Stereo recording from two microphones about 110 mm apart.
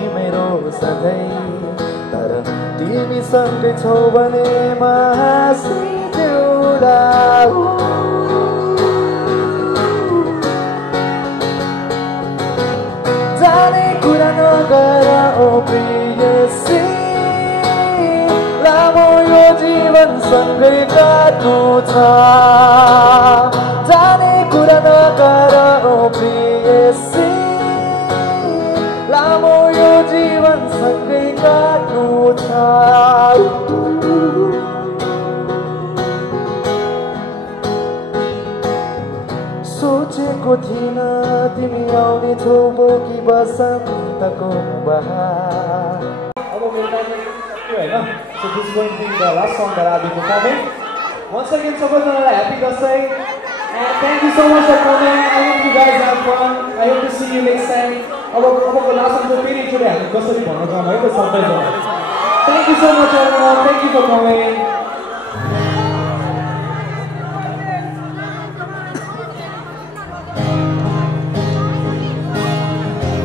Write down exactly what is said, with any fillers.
मेरो सधैँ तर तिमी सँगै छौ भने मासी देउडा जाने कुरा नगर ओ प्रियसी लामो यो जीवन सँगै काट्नु छ जाने कुरा नगर ओ प्रियसी लामो यो जीवन सँगै काट्नु छ सोचेको थिइन तिमी आउने छौ बोकी बसन्तको बहार अब मेरो हैन so this is going to be the last song that I'll be performing. Once again, सबैजनालाई happy Dashain and thank you so much for coming. I hope you guys have fun. I hope to see you next time. अब अबको last सङ्ग फेरि एकचोटि हामी कसरी भन्न जाउँ है त सबैजना. Thank you so much everyone. Thank you for coming.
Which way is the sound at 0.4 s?
40° left (ahead or behind).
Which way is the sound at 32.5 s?
40° left (ahead or behind).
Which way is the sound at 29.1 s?
40° left (ahead or behind).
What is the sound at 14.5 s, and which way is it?
Music, 50° left (ahead or behind).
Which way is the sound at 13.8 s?
30° left (ahead or behind).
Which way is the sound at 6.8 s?
45° left (ahead or behind).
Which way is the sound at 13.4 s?
45° left (ahead or behind).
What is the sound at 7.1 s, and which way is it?
Music, 35° left (ahead or behind).